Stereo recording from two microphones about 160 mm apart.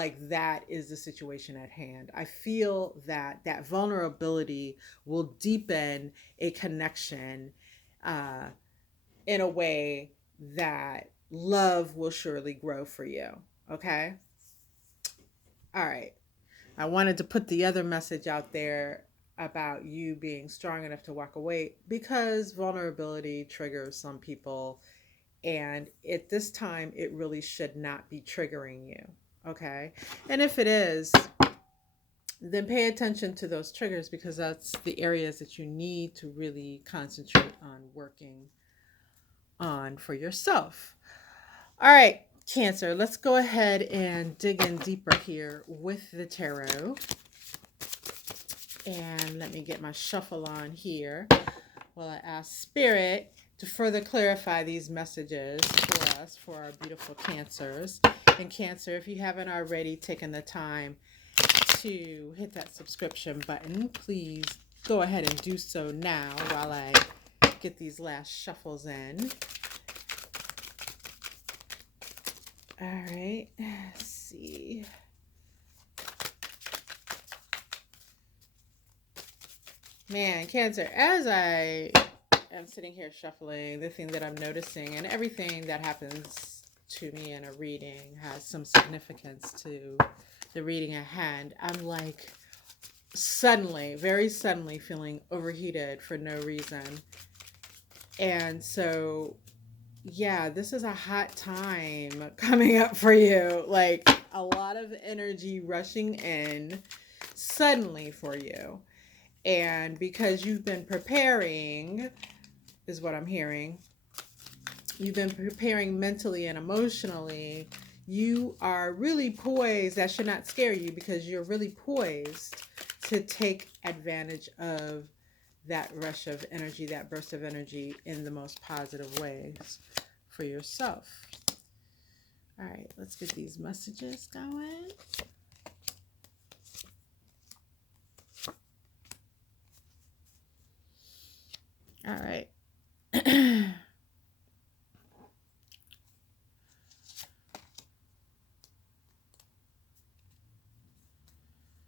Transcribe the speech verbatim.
like that is the situation at hand. I feel that that vulnerability will deepen a connection uh, in a way that love will surely grow for you. Okay? All right. I wanted to put the other message out there about you being strong enough to walk away, because vulnerability triggers some people, and at this time it really should not be triggering you. Okay. And if it is, then pay attention to those triggers, because that's the areas that you need to really concentrate on working on for yourself. All right, Cancer, let's go ahead and dig in deeper here with the tarot. And let me get my shuffle on here while I ask Spirit to further clarify these messages for us, for our beautiful Cancers. And Cancer, if you haven't already taken the time to hit that subscription button, please go ahead and do so now while I get these last shuffles in. All right, let's see. Man, Cancer, as I am sitting here shuffling, the thing that I'm noticing, and everything that happens to me in a reading has some significance to the reading at hand. I'm like suddenly, very suddenly feeling overheated for no reason. And so, yeah, this is a hot time coming up for you. Like a lot of energy rushing in suddenly for you. And because you've been preparing, is what I'm hearing. You've been preparing mentally and emotionally. You are really poised. That should not scare you, because you're really poised to take advantage of that rush of energy, that burst of energy in the most positive ways for yourself. All right, let's get these messages going. All right.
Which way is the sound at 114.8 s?
20° left (ahead or behind).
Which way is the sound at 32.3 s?
15° left (ahead or behind).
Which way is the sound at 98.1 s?
20° left (ahead or behind).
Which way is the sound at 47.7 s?
20° left (ahead or behind).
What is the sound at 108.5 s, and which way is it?
Whispering, 20° left (ahead or behind).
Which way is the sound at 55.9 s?
20° left (ahead or behind).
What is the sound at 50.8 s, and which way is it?
Speech, 25° left (ahead or behind).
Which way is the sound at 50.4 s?
15° left (ahead or behind).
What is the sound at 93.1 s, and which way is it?
Speech, 25° left (ahead or behind).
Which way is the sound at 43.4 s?
25° left (ahead or behind).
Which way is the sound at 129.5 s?
5° left (ahead or behind).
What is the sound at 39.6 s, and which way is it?
Speech, 25° left (ahead or behind).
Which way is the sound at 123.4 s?
20° left (ahead or behind).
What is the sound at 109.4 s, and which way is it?
Speech, 20° left (ahead or behind).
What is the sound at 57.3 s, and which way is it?
Speech, 30° left (ahead or behind).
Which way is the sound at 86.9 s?
25° left (ahead or behind).